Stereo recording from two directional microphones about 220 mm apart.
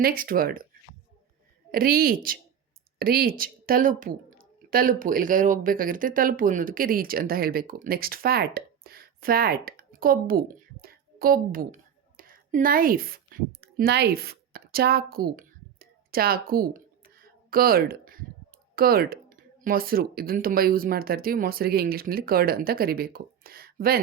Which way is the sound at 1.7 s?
40° right (ahead or behind).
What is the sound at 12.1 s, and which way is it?
A woman's voice, 40° right (ahead or behind).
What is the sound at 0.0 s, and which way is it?
Speech, 40° right (ahead or behind).